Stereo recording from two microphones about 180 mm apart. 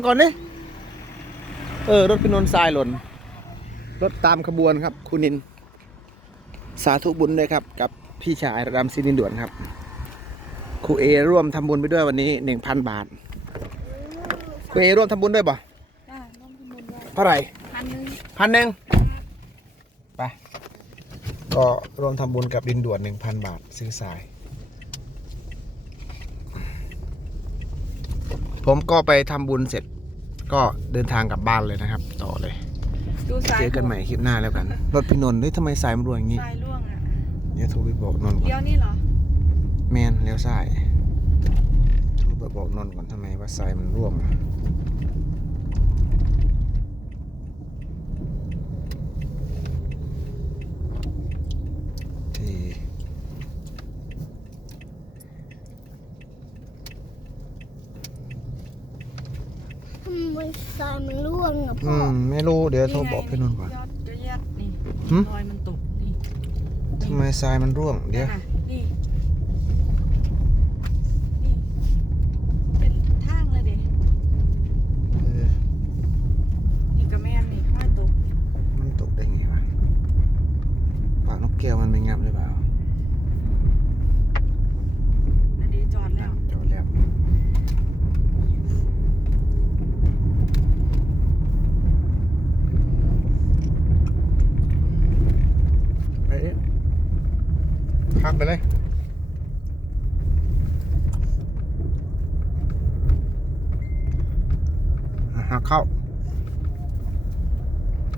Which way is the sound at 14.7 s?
30° right (ahead or behind).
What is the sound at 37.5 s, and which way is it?
Speech, 15° left (ahead or behind).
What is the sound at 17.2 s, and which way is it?
Speech, 15° right (ahead or behind).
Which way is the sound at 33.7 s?
5° right (ahead or behind).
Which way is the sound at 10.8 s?
30° right (ahead or behind).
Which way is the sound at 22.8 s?
45° left (ahead or behind).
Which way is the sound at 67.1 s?
Centre (ahead or behind).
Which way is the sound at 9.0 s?
20° right (ahead or behind).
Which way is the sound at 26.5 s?
35° left (ahead or behind).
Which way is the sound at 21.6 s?
25° left (ahead or behind).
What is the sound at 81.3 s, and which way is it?
Vehicle, 40° right (ahead or behind).